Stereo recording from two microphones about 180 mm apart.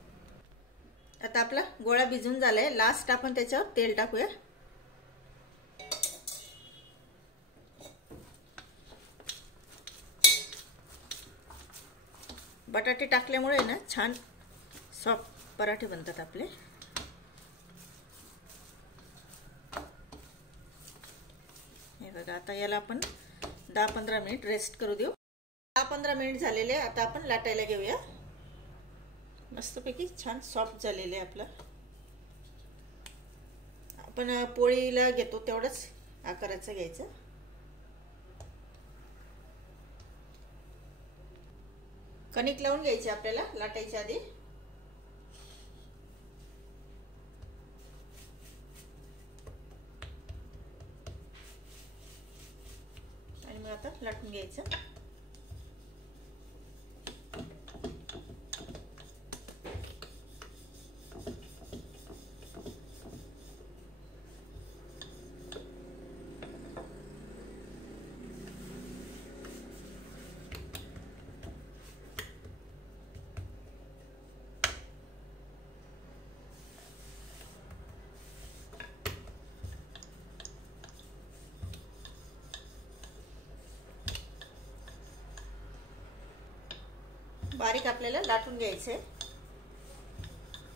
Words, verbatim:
आता आपला गोळा भिजून झालाय। लास्ट आपण त्याच्यावर तेल टाकूया। बटाटे टाकल्यामुळे ना छान सॉफ्ट पराठे बनतात आपले। हे बघा, आता याला आपण दहा पंधरा मिनिट रेस्ट करू देऊ। दहा पंधरा मिनिट झालेले, आता आपण लाटायला घेऊया। मस्तपैकी छान सॉफ्ट झालेले आपला। आपण पोळीला घेतो तेवढंच आकाराचं घ्यायचं। कणिक लावून घ्यायची आपल्याला लाटायच्या आधी। आणि मग आता लाटून घ्यायचं। बारीक आपल्याला लाटून घ्यायचे।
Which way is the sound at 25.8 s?
50° right (ahead or behind).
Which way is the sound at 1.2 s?
55° left (ahead or behind).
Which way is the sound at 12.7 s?
65° left (ahead or behind).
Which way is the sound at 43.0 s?
35° right (ahead or behind).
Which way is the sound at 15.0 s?
75° left (ahead or behind).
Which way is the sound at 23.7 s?
60° left (ahead or behind).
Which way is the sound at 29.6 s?
45° right (ahead or behind).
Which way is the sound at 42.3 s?
55° right (ahead or behind).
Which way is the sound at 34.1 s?
50° right (ahead or behind).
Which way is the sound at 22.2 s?
65° left (ahead or behind).